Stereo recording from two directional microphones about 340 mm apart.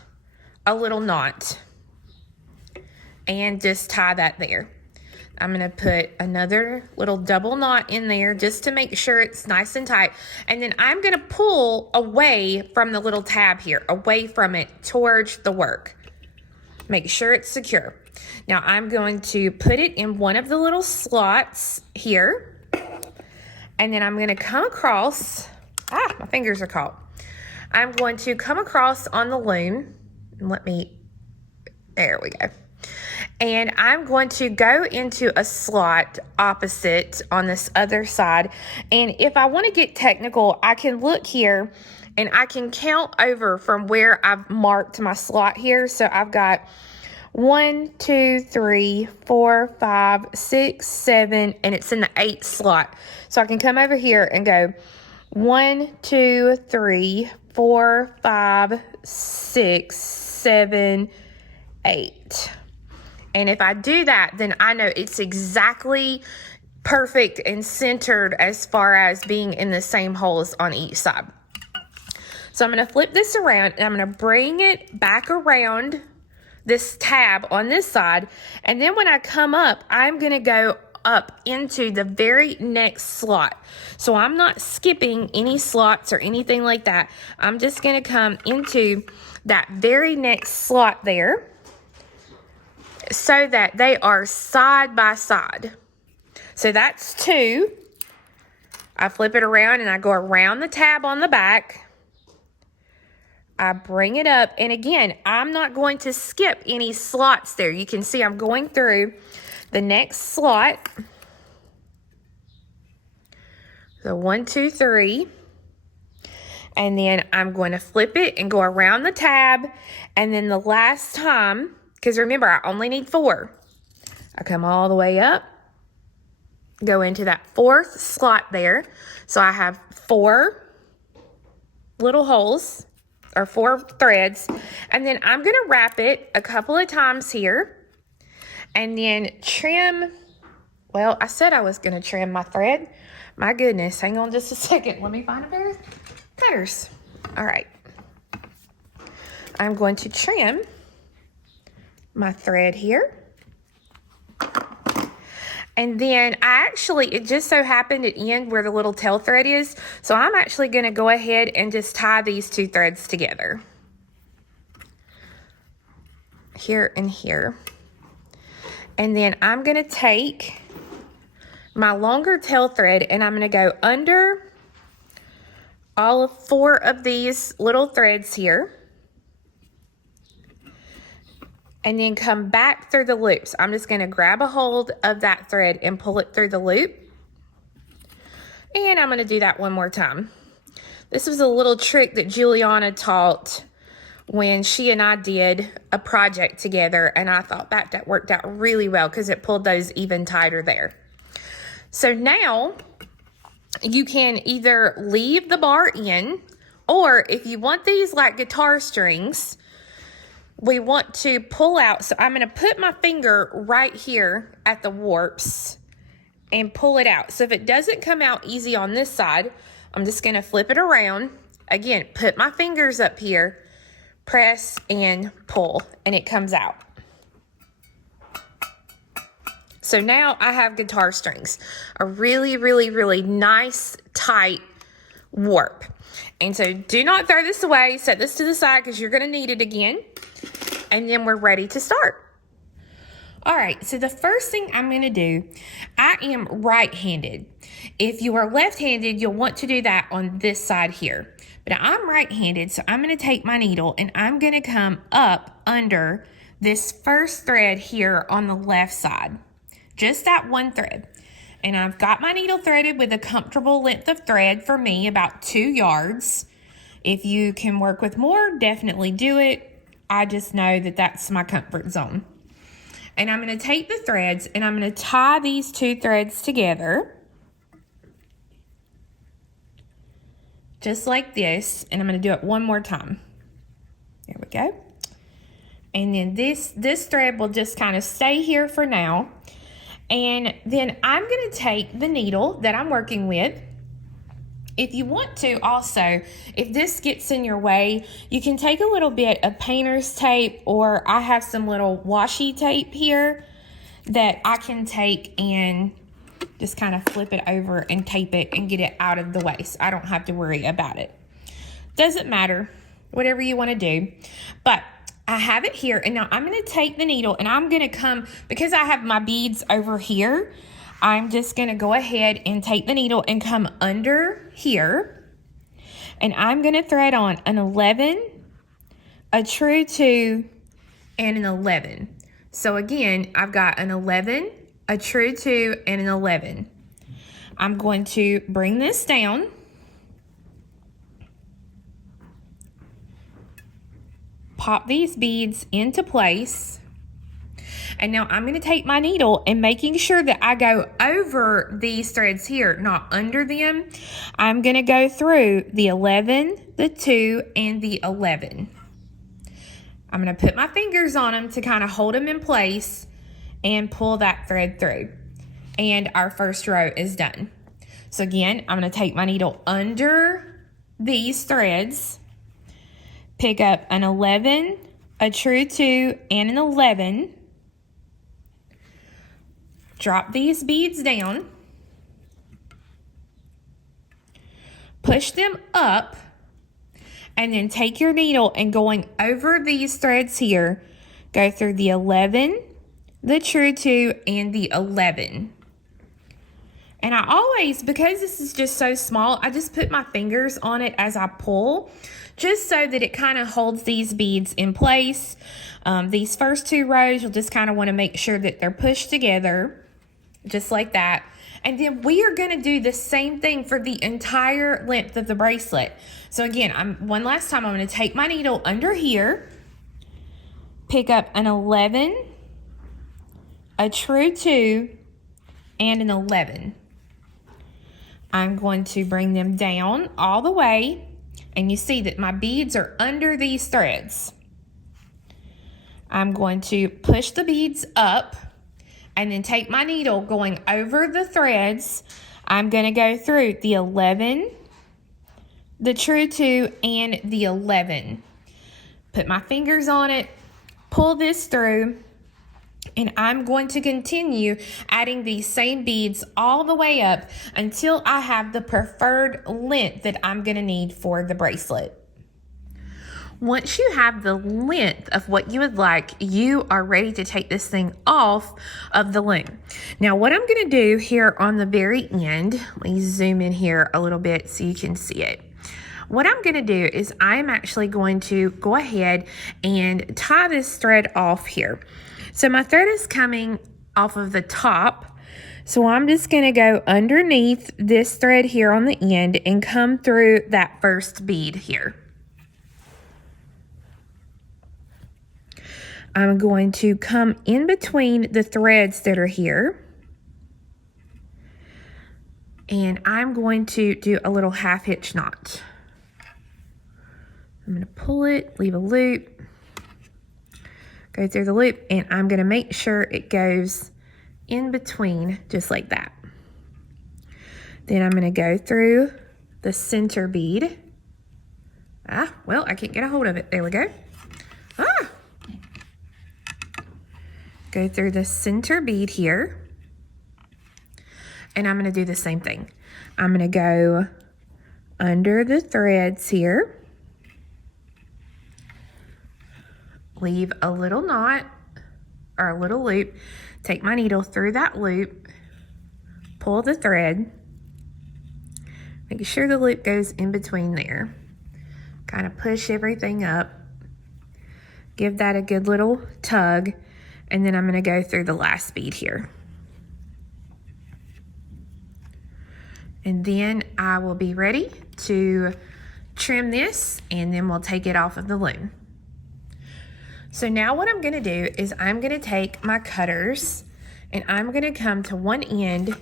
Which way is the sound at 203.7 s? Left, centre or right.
Centre.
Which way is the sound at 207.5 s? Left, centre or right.
Centre.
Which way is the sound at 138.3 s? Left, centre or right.
Centre.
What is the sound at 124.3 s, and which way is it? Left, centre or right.
A woman's voice, centre.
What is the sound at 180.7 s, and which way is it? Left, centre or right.
A woman's voice, centre.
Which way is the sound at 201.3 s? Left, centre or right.
Centre.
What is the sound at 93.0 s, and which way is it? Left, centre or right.
A woman's voice, centre.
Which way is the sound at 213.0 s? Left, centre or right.
Centre.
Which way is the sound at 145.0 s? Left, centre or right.
Left.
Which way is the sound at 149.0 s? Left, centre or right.
Centre.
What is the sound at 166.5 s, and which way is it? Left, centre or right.
A woman's voice, centre.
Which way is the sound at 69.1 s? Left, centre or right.
Centre.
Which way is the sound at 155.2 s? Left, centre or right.
Centre.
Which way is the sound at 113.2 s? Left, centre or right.
Centre.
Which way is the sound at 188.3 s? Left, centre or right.
Centre.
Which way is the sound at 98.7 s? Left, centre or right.
Centre.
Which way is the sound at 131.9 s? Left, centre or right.
Centre.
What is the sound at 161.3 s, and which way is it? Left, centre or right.
A woman's voice, centre.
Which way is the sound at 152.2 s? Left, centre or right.
Left.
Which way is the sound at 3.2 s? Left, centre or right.
Centre.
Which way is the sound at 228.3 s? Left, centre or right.
Centre.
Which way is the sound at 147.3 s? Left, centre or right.
Centre.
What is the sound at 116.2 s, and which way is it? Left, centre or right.
Speech, centre.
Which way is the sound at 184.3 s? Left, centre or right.
Centre.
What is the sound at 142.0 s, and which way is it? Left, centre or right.
A woman's voice, centre.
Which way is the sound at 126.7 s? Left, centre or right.
Centre.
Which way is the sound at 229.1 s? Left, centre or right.
Centre.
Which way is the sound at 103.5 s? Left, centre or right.
Centre.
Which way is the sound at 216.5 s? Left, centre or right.
Centre.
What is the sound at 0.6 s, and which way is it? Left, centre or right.
A woman's voice, centre.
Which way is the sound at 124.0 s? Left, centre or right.
Centre.